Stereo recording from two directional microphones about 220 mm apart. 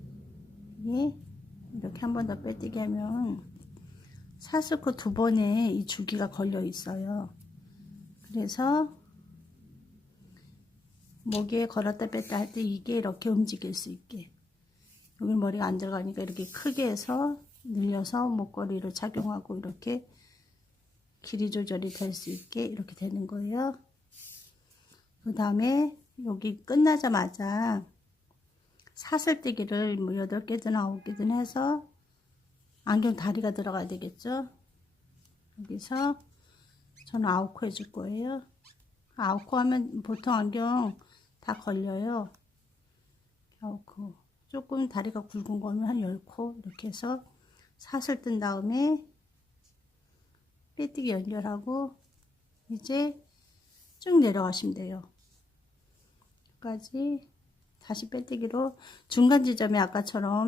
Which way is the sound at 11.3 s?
20° left (ahead or behind).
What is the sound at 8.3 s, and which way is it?
A woman's voice, 15° left (ahead or behind).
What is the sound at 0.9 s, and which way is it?
A woman's voice, 20° left (ahead or behind).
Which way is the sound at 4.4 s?
20° left (ahead or behind).